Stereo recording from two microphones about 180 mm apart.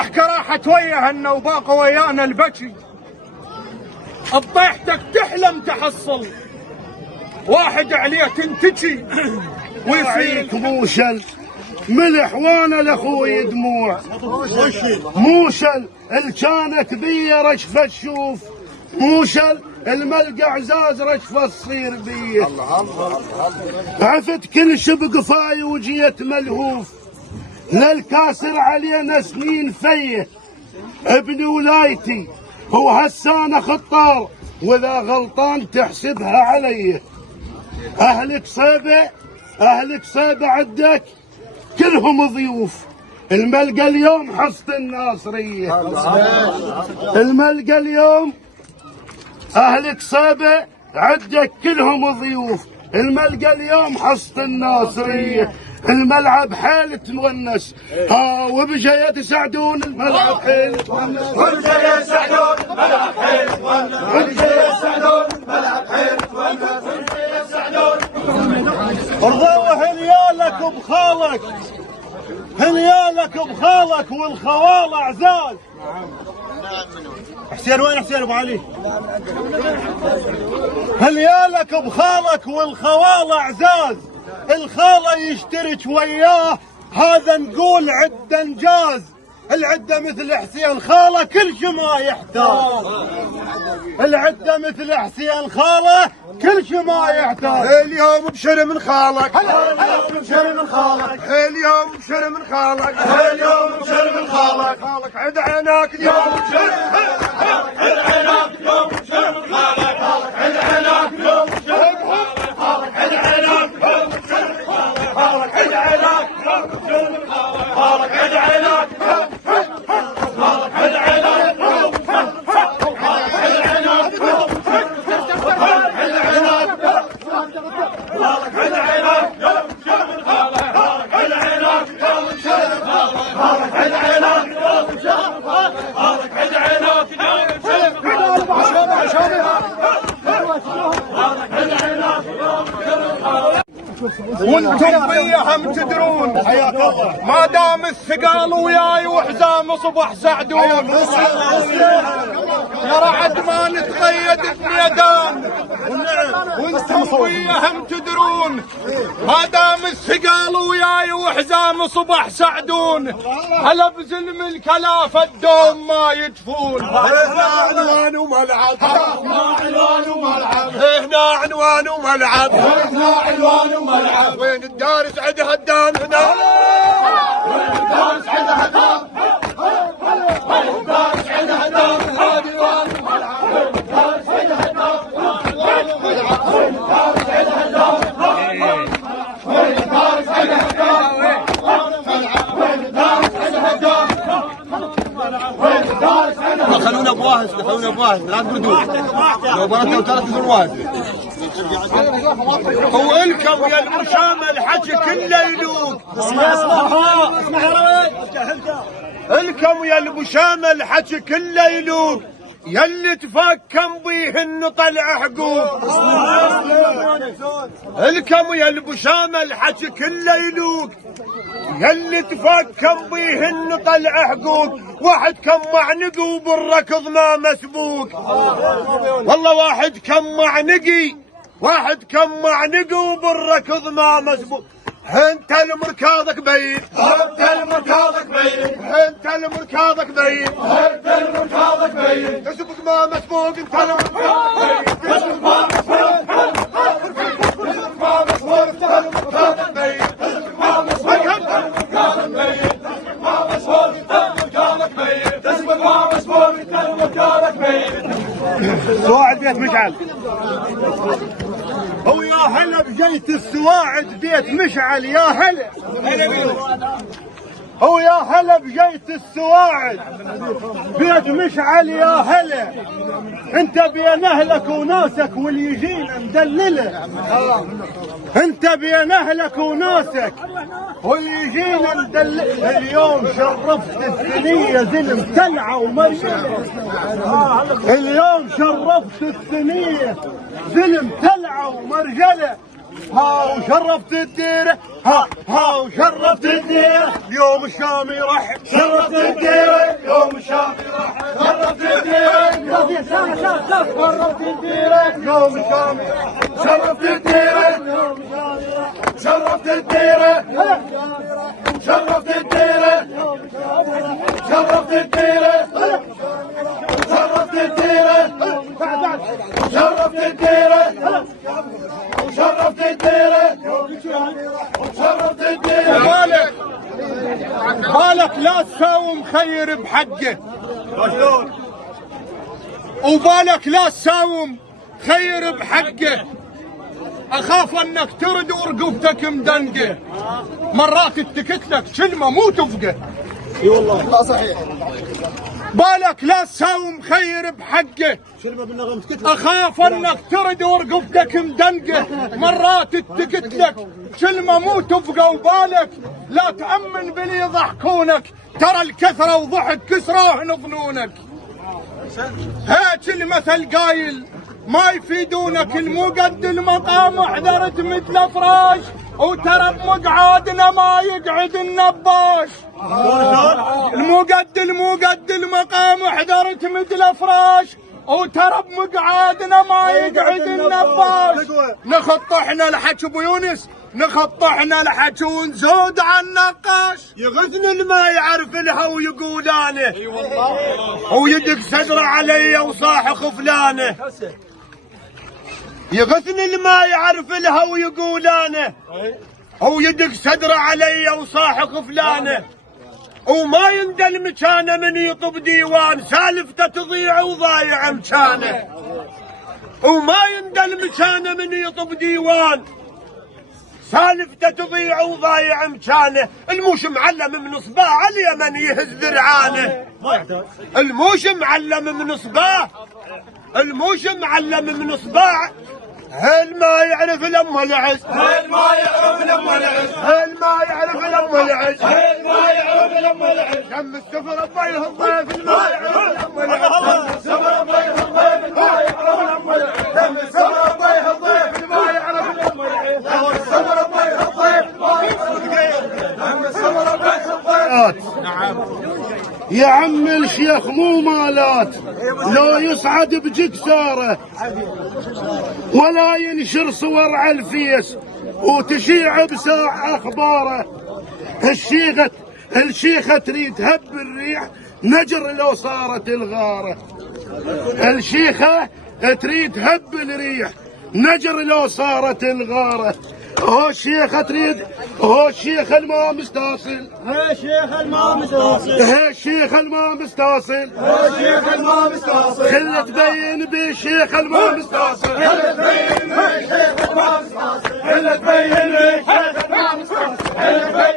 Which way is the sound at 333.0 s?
Centre (ahead or behind).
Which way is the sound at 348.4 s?
35° right (ahead or behind).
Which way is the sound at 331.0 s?
45° right (ahead or behind).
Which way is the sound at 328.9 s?
10° left (ahead or behind).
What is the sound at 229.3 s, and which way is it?
A man's voice, 5° left (ahead or behind).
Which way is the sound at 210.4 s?
Centre (ahead or behind).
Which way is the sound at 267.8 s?
Centre (ahead or behind).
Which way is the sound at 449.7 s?
Centre (ahead or behind).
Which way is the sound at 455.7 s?
10° left (ahead or behind).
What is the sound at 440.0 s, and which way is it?
Battle cry, 25° left (ahead or behind).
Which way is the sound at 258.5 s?
15° left (ahead or behind).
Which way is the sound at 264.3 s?
10° left (ahead or behind).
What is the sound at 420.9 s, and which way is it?
A man's voice, 5° left (ahead or behind).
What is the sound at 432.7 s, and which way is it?
Speech, 40° left (ahead or behind).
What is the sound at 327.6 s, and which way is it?
A man's voice, 25° left (ahead or behind).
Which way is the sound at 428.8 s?
45° left (ahead or behind).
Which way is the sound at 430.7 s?
10° left (ahead or behind).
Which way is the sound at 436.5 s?
45° left (ahead or behind).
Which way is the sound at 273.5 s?
10° left (ahead or behind).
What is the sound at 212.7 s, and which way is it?
A man's voice, 10° left (ahead or behind).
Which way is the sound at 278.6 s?
5° left (ahead or behind).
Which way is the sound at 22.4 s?
50° left (ahead or behind).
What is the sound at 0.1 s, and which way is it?
A man's voice, 10° left (ahead or behind).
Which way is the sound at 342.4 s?
Centre (ahead or behind).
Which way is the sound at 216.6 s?
45° left (ahead or behind).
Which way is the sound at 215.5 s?
25° left (ahead or behind).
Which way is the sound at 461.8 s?
10° left (ahead or behind).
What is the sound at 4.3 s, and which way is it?
A man's voice, 10° left (ahead or behind).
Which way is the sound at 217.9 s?
Centre (ahead or behind).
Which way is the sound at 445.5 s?
45° left (ahead or behind).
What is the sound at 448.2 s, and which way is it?
Chatter, 25° left (ahead or behind).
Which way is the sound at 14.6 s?
40° right (ahead or behind).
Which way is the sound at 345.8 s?
Centre (ahead or behind).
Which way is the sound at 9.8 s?
10° left (ahead or behind).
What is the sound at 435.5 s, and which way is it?
Speech, 30° right (ahead or behind).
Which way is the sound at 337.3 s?
5° left (ahead or behind).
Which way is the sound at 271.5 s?
10° right (ahead or behind).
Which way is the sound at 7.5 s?
15° left (ahead or behind).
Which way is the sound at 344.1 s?
70° left (ahead or behind).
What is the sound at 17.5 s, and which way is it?
A man's voice, 15° left (ahead or behind).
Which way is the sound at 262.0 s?
35° right (ahead or behind).